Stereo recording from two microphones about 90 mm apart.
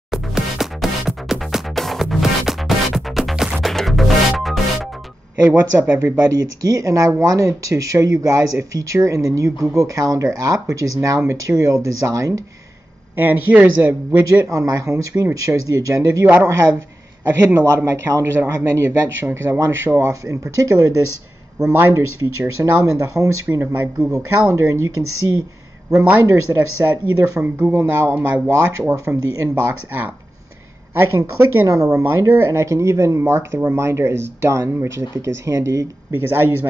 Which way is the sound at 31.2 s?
40° right (ahead or behind).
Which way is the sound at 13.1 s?
20° right (ahead or behind).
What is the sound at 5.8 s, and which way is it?
Speech, 40° right (ahead or behind).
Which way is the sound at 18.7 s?
30° right (ahead or behind).